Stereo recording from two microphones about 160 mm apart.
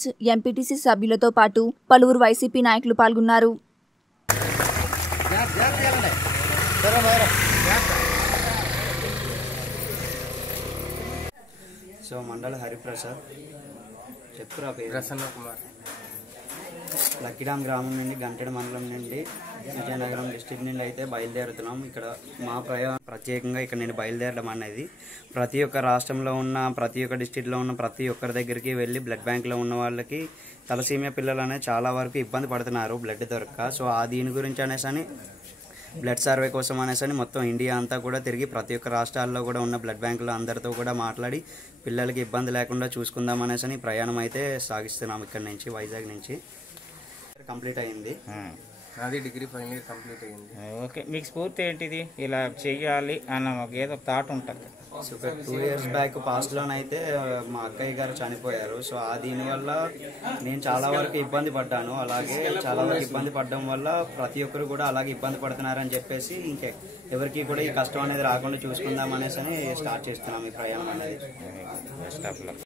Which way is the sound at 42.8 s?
30° right (ahead or behind).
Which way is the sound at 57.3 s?
40° right (ahead or behind).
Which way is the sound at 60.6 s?
40° right (ahead or behind).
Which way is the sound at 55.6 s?
30° right (ahead or behind).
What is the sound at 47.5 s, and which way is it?
Speech, 30° right (ahead or behind).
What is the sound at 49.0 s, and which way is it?
Speech, 5° left (ahead or behind).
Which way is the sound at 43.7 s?
10° right (ahead or behind).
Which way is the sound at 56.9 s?
20° right (ahead or behind).